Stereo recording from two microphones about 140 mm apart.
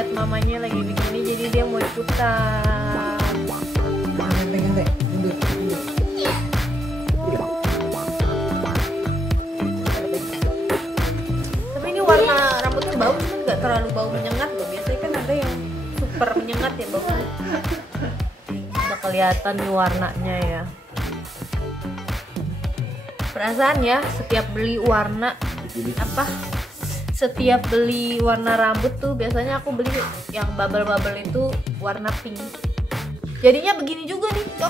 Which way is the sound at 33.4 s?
10° right (ahead or behind).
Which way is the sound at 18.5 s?
Centre (ahead or behind).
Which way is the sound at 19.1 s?
20° right (ahead or behind).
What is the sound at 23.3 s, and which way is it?
Speech, centre (ahead or behind).